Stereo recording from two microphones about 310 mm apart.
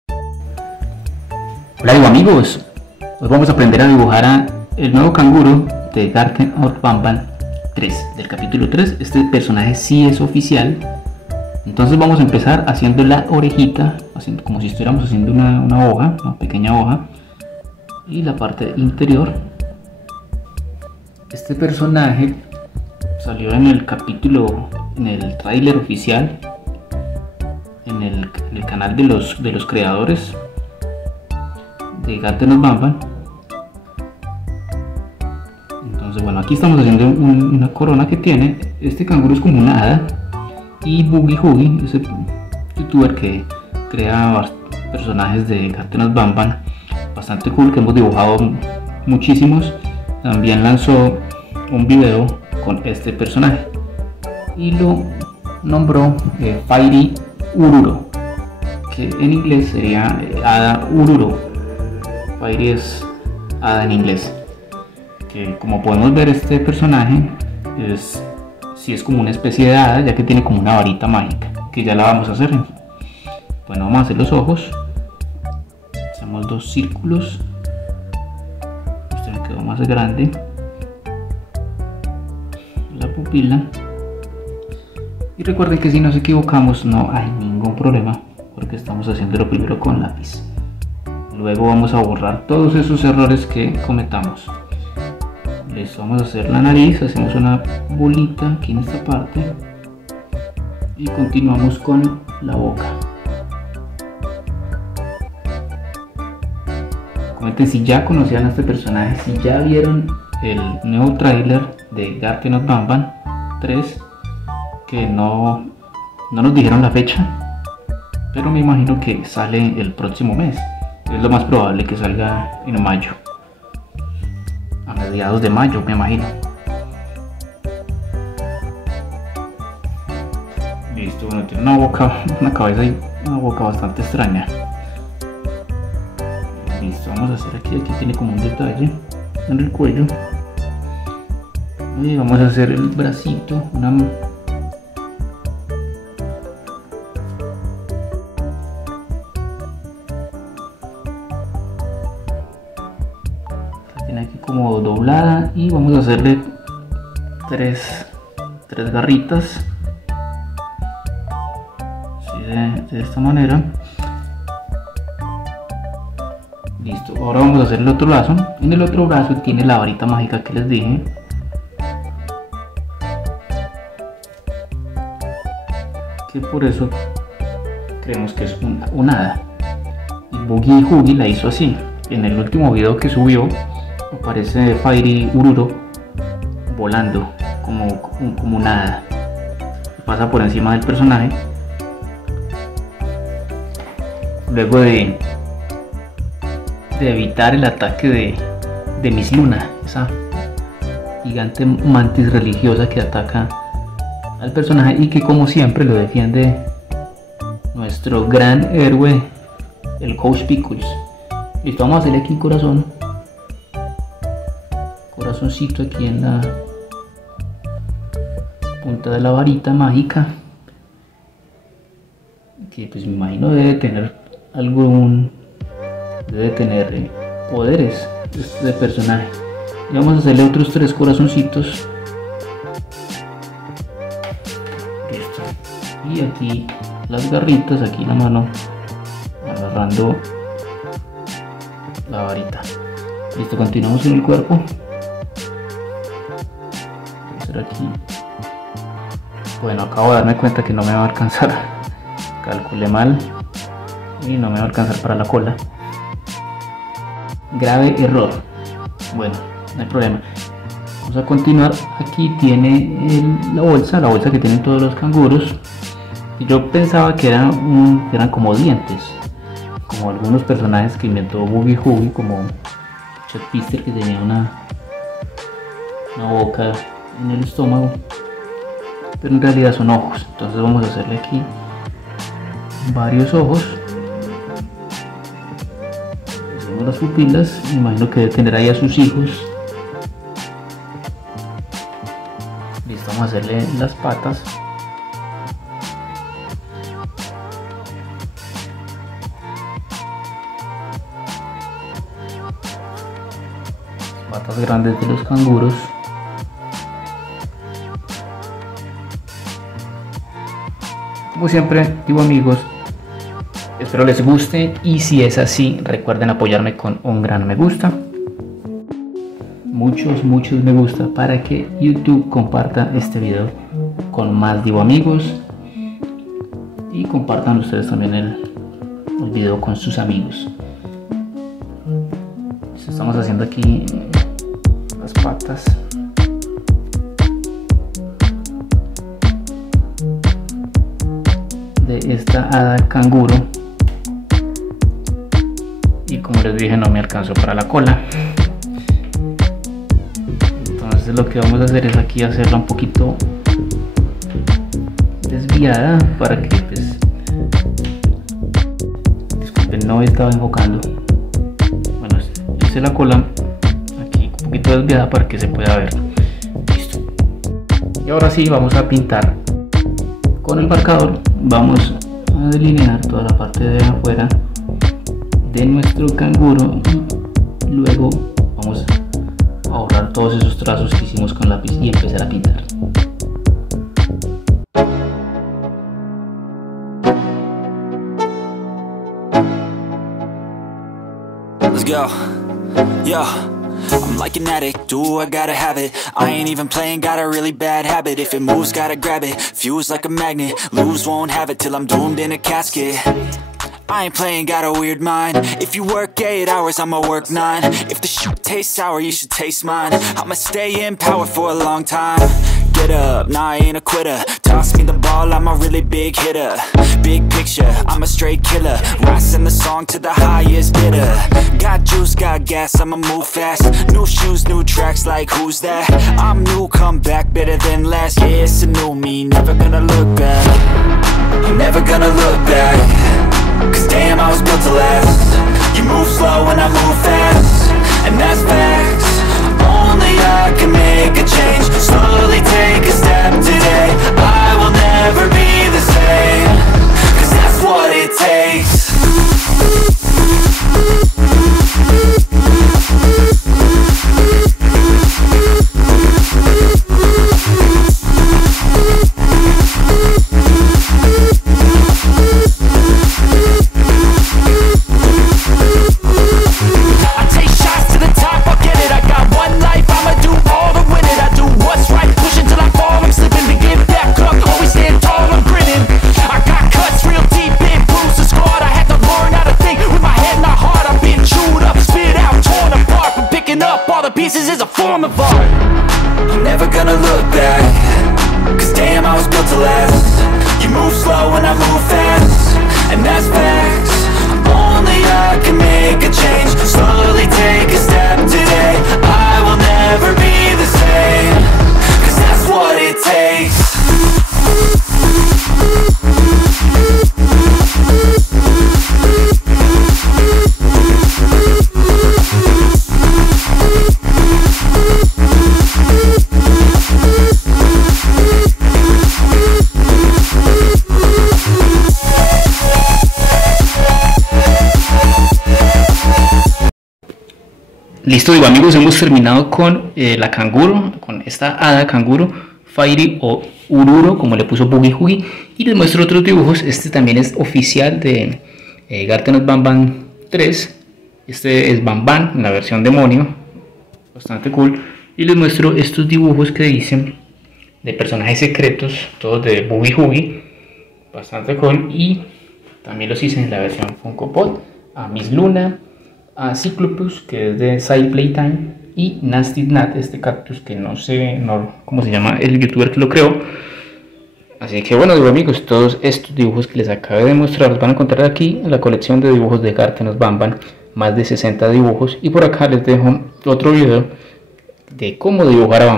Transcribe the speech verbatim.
Hola amigos, hoy vamos a aprender a dibujar a el nuevo canguro de Garten of Banban tres, del capítulo tres. Este personaje sí es oficial. Entonces vamos a empezar haciendo la orejita, haciendo como si estuviéramos haciendo una, una hoja, una pequeña hoja, y la parte interior. Este personaje salió en el capítulo, en el tráiler oficial, en el, en el canal de los, de los creadores de Garten of Banban. Entonces bueno, aquí estamos haciendo un, una corona que tiene. Este canguro es como una hada, y Boogie Huggy, ese youtuber que crea personajes de Garten of Banban bastante cool, que hemos dibujado muchísimos, también lanzó un video con este personaje y lo nombró eh, Fairy Ururo, que en inglés sería eh, hada Ururo. Fairy es hada en inglés. Que como podemos ver, este personaje es, sí es como una especie de hada, ya que tiene como una varita mágica, que ya la vamos a hacer. Bueno, vamos a hacer los ojos. Hacemos dos círculos. Este me quedó más grande. La pupila. Y recuerden que si nos equivocamos no hay ningún problema, porque estamos haciéndolo primero con lápiz. Luego vamos a borrar todos esos errores que cometamos. Listo, vamos a hacer la nariz. Hacemos una bolita aquí en esta parte y continuamos con la boca. Comenten si ya conocían a este personaje, si ya vieron el nuevo tráiler de Garten of Banban tres, que no, no nos dijeron la fecha, pero me imagino que sale el próximo mes. Es lo más probable que salga en mayo, a mediados de mayo me imagino. Listo, bueno, tiene una boca, una cabeza y una boca bastante extraña. Listo, vamos a hacer aquí, aquí tiene como un detalle en el cuello. Y vamos a hacer el bracito, una tiene aquí como doblada, y vamos a hacerle tres, tres garritas, así de, de esta manera. Listo, ahora vamos a hacer el otro brazo. En el otro brazo tiene la varita mágica que les dije. Que por eso creemos que es una, una hada. Y Boogie Huggy la hizo así. En el último video que subió aparece Fairy Ururo volando como, como, como una hada. Pasa por encima del personaje. Luego de, de evitar el ataque de, de Miss Luna, esa gigante mantis religiosa que ataca al personaje y que como siempre lo defiende nuestro gran héroe, el Coach Pickles. Listo, vamos a hacerle aquí un corazón, corazoncito aquí en la punta de la varita mágica, que pues me imagino debe tener algún, debe tener eh, poderes este personaje. Y vamos a hacerle otros tres corazoncitos. Y aquí las garritas, aquí la mano agarrando la varita. Listo, continuamos en el cuerpo. Voy a hacer aquí. Bueno, acabo de darme cuenta que no me va a alcanzar. Calculé mal y no me va a alcanzar para la cola. Grave error. Bueno, no hay problema. Vamos a continuar. Aquí tiene el, la bolsa, la bolsa que tienen todos los canguros. Yo pensaba que eran, un, que eran como dientes, como algunos personajes que inventó Boogie Huggy, como Chuck Pister, que tenía una, una boca en el estómago, pero en realidad son ojos. Entonces vamos a hacerle aquí varios ojos. Hacemos las pupilas. Me imagino que debe tener ahí a sus hijos Listo, vamos a hacerle las patas. Patas grandes de los canguros. Como siempre digo, amigos, espero les guste, y si es así, recuerden apoyarme con un gran me gusta, muchos muchos me gusta, para que YouTube comparta este video con más Divo amigos, y compartan ustedes también el, el video con sus amigos. Estamos haciendo aquí las patas. De esta hada canguro, y como les dije, no me alcanzó para la cola. Entonces lo que vamos a hacer es aquí hacerla un poquito desviada para que, pues, disculpen, no estaba enfocando. Bueno, hice la cola aquí un poquito desviada para que se pueda ver. Listo. Y ahora sí vamos a pintar con el marcador. Vamos a delinear toda la parte de afuera de nuestro canguro, y luego vamos a borrar todos esos trazos que hicimos con lápiz y empezar a pintar. Let's go. Yo. I'm like an addict, do I gotta have it. I ain't even playing, got a really bad habit. If it moves, gotta grab it, fuse like a magnet. Lose, won't have it till I'm doomed in a casket. I ain't playing, got a weird mind. If you work eight hours, I'ma work nine. If the shit tastes sour, you should taste mine. I'ma stay in power for a long time. Get up, nah, I ain't a quitter. Toss me the ball, I'm a really big hitter. Big picture, I'm a straight killer. Rising the song to the highest bidder. Got juice, got gas, I'ma move fast. New shoes, new tracks, like who's that? I'm new, come back, better than last. Yeah, it's a new me, never gonna look back. I'm never gonna look back. Cause damn, I was built to last. You move slow and I move fast, and that's facts. Only I can make a change. Slowly take a step today. I will never be the same. Cause that's what it takes. Pieces is a form of art. I'm never gonna look back. Cause damn, I was built to last. You move slow and I move fast, and that's facts. Only I can make a change. Slowly take a step today. I will never be the same. Cause that's what it takes. Listo, digo amigos, hemos terminado con eh, la canguro, con esta hada canguro, Fairy o Ururo, como le puso Boogie Hoogie, y les muestro otros dibujos. Este también es oficial de eh, Gartenos Banban tres. Este es Banban en la versión demonio, bastante cool. Y les muestro estos dibujos que dicen de personajes secretos, todos de Boogie Hoogie, bastante cool. Y también los hice en la versión Funko Pop, a Miss Luna, a Cyclopus, que es de Side Playtime, y Nasty Nat, este cactus que no sé no, cómo se llama el youtuber que lo creó. Así que bueno, amigos, todos estos dibujos que les acabé de mostrar los van a encontrar aquí en la colección de dibujos de Gartenos Banban, más de sesenta dibujos. Y por acá les dejo otro video de cómo dibujar a Banban.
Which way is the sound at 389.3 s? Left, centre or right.
Centre.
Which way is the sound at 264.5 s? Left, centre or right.
Centre.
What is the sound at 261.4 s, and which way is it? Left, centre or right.
Speech, centre.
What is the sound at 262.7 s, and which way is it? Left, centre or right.
Music, centre.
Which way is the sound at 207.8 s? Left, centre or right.
Centre.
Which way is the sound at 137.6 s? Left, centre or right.
Centre.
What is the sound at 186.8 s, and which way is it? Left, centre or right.
Speech, centre.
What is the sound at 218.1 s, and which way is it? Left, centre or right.
Music, centre.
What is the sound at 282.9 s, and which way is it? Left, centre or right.
Speech, centre.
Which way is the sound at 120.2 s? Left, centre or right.
Centre.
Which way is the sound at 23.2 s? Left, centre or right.
Centre.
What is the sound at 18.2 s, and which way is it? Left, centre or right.
Speech, centre.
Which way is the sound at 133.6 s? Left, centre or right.
Centre.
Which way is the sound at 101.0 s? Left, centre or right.
Centre.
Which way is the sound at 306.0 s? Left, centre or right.
Centre.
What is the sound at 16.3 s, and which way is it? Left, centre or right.
Speech, centre.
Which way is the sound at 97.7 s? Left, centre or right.
Centre.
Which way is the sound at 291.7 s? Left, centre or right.
Centre.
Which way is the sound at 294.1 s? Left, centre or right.
Centre.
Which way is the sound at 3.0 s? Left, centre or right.
Centre.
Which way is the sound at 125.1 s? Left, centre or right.
Centre.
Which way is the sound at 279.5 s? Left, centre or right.
Centre.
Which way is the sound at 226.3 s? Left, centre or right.
Centre.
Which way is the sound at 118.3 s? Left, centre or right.
Centre.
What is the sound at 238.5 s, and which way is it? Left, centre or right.
Music, centre.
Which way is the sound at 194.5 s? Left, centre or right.
Centre.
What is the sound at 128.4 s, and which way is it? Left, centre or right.
Music, centre.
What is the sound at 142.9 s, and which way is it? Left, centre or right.
Speech, centre.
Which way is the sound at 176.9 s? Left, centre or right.
Centre.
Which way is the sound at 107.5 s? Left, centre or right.
Centre.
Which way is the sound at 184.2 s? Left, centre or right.
Centre.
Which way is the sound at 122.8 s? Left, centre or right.
Centre.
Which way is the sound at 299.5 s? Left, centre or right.
Centre.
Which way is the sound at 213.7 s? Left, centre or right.
Centre.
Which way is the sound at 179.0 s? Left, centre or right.
Centre.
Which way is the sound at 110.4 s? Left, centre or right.
Centre.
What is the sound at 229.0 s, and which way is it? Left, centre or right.
Music, centre.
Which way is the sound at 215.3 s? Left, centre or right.
Centre.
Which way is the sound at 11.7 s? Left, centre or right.
Centre.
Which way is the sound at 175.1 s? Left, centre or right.
Centre.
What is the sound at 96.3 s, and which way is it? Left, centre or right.
Speech, centre.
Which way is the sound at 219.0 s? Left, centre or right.
Centre.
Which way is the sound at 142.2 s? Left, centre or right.
Centre.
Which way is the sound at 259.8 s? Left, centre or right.
Centre.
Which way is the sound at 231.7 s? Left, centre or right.
Centre.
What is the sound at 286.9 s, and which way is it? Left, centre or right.
Speech, centre.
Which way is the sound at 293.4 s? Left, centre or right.
Centre.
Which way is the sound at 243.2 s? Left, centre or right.
Centre.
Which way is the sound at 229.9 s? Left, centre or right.
Centre.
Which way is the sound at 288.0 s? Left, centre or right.
Centre.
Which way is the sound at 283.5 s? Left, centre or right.
Centre.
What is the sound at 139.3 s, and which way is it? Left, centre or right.
Music, centre.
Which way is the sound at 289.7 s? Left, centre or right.
Centre.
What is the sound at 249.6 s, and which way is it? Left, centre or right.
Speech, centre.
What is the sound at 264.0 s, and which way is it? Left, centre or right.
Speech, centre.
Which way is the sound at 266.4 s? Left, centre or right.
Centre.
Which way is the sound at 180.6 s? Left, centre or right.
Centre.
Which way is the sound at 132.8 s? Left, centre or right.
Centre.